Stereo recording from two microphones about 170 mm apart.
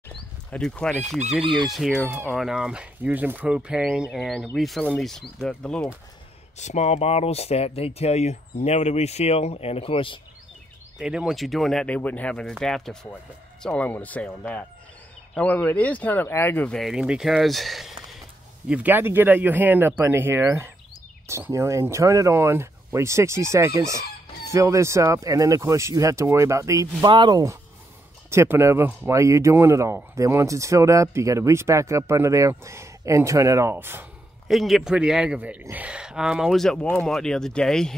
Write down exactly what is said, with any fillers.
I do quite a few videos here on um, using propane and refilling these the, the little small bottles that they tell you never to refill. And of course, they didn't want you doing that. They wouldn't have an adapter for it. But that's all I'm going to say on that. However, it is kind of aggravating because you've got to get your hand up under here, you know, and turn it on, wait sixty seconds, fill this up, and then of course you have to worry about the bottle tipping over while you're doing it all. Then once it's filled up, you got to reach back up under there and turn it off. It can get pretty aggravating. Um, I was at Walmart the other day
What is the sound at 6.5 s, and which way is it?
Speech, 40° left (ahead or behind).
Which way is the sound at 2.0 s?
10° right (ahead or behind).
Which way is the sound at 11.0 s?
5° right (ahead or behind).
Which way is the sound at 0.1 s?
5° left (ahead or behind).